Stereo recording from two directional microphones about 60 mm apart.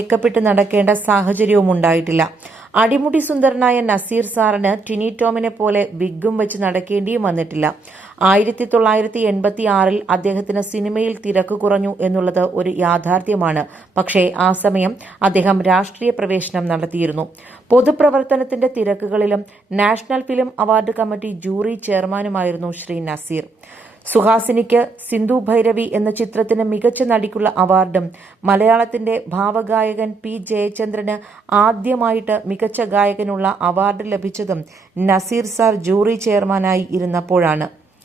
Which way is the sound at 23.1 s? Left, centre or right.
Right.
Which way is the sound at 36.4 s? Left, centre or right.
Right.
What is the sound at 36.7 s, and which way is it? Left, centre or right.
A woman's voice, right.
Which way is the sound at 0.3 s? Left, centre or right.
Right.